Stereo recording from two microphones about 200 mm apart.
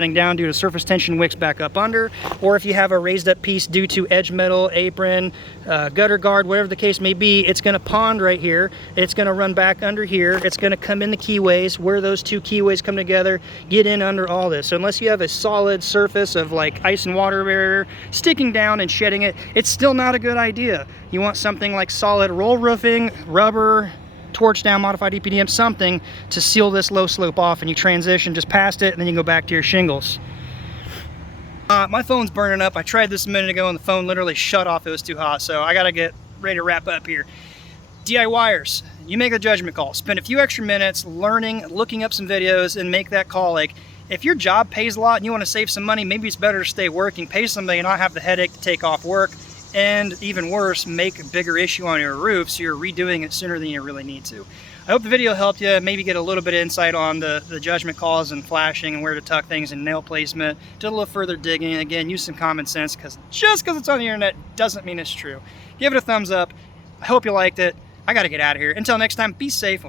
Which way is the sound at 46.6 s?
5° right (ahead or behind).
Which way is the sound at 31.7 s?
Centre (ahead or behind).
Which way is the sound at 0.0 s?
10° right (ahead or behind).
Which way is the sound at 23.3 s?
20° right (ahead or behind).